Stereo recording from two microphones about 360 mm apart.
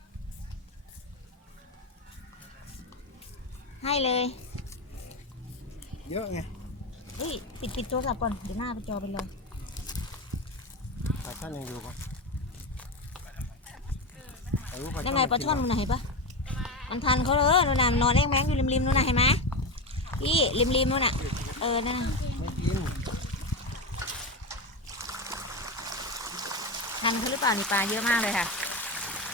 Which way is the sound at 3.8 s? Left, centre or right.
Centre.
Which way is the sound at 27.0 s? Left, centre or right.
Centre.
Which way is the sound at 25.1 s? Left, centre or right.
Centre.